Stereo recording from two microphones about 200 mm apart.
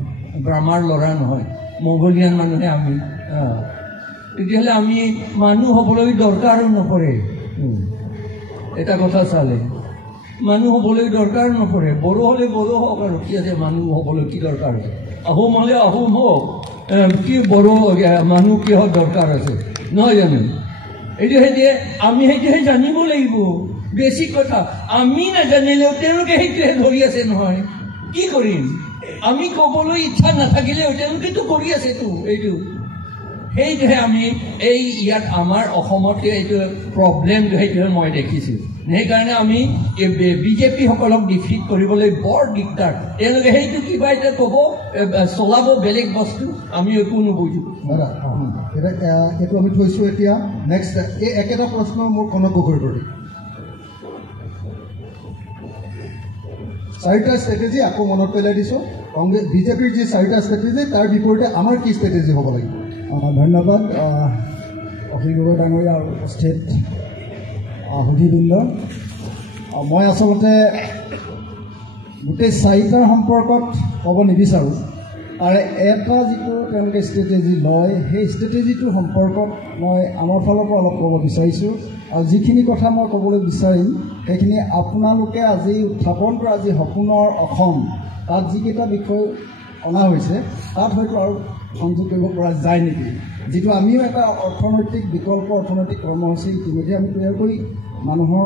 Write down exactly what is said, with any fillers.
আমাৰ ল'ৰা নহয়, মংগোলিয়ান মানুহে আমি। তেতিয়াহ'লে আমি মানুহ হ'বলৈ দৰকাৰ নপৰে। এটা কথা চালে মানুহ হ'বলৈ দৰকাৰ নপৰে। বড়ো হ'লে বড়ো হওক, আৰু কি আছে মানুহ হ'বলৈ কি দৰকাৰ আছে? আহোম হ'লে আহোম হওক, কি বড়ো মানুহ কিহৰ দৰকাৰ আছে, নহয় জানো? এইটো সেইটোৱে আমি সেইটোহে জানিব লাগিব। বেছি কথা আমি নাজানিলেও তেওঁলোকে সেইটোহে ধৰি আছে নহয়। কি কৰিম? আমি ক'বলৈ ইচ্ছা নাথাকিলেও তেওঁলোকেতো কৰি আছেতো। এইটো সেইটোহে আমি এই ইয়াত আমাৰ অসমতে এইটো প্ৰব্লেমটো সেইটোহে মই দেখিছোঁ। সেইকাৰণে আমি বিজেপিসকলক ডিফিট কৰিবলৈ বৰ দিগদাৰ। তেওঁলোকে সেইটো কিবা এটা ক'ব, চলাব বেলেগ বস্তু, আমি একো নুবুজো। এইটো আমি থৈছোঁ। এতিয়া নেক্সট এই একেটা প্ৰশ্ন মোৰ কনক গগৈৰ প্ৰতি। চাৰিটা ষ্ট্ৰেটেজি আকৌ মনত পেলাই দিছোঁ। কংগ্ৰেছ বিজেপিৰ যি চাৰিটা ষ্ট্ৰেটেজি, তাৰ বিপৰীতে আমাৰ কি ষ্ট্ৰেটেজি হ'ব লাগিব? ধন্যবাদ অখিল গগৈ ডাঙৰীয়া আৰু উপস্থিত সুধীবৃন্দ। মই আচলতে গোটেই চাৰিটাৰ সম্পৰ্কত ক'ব নিবিচাৰোঁ। তাৰে এটা যিটো তেওঁলোকে ষ্ট্ৰেটেজি লয়, সেই ষ্ট্ৰেটেজিটোৰ সম্পৰ্কত মই আমাৰ ফালৰ পৰা অলপ ক'ব বিচাৰিছোঁ। আৰু যিখিনি কথা মই ক'বলৈ বিচাৰিম সেইখিনি আপোনালোকে আজি উত্থাপন কৰা যি সপোনৰ অসম, তাত যিকেইটা বিষয় অনা হৈছে তাত হয়তো আৰু সংযোগ কৰিব পৰা যায় নেকি। যিটো আমিও এটা অৰ্থনৈতিক বিকল্প অৰ্থনৈতিক কৰ্মসূচী ইতিমধ্যে আমি তৈয়াৰ কৰি মানুহৰ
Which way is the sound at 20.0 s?
45° left (ahead or behind).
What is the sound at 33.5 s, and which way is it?
A man's voice, 50° left (ahead or behind).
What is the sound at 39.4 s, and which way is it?
A man's voice, 50° left (ahead or behind).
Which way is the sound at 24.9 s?
45° left (ahead or behind).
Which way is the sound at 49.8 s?
50° left (ahead or behind).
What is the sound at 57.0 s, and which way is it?
A man's voice, 50° left (ahead or behind).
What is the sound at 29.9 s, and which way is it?
A man's voice, 50° left (ahead or behind).